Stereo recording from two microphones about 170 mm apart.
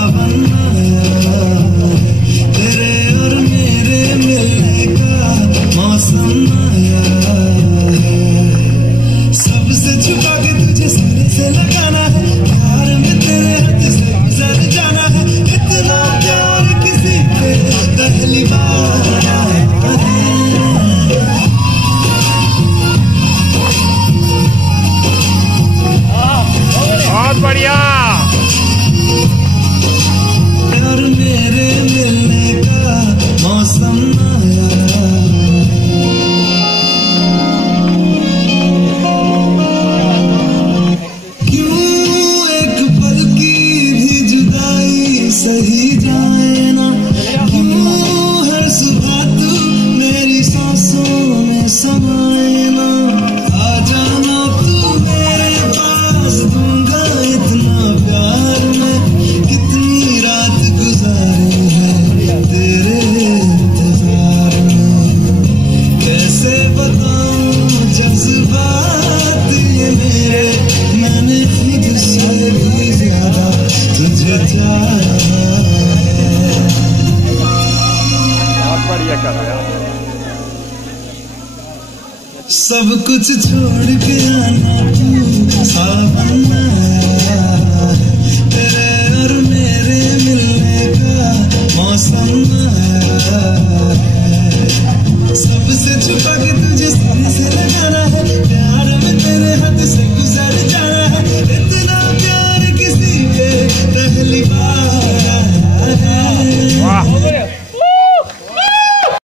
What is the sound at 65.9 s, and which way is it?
Music, 45° right (ahead or behind).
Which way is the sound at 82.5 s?
40° right (ahead or behind).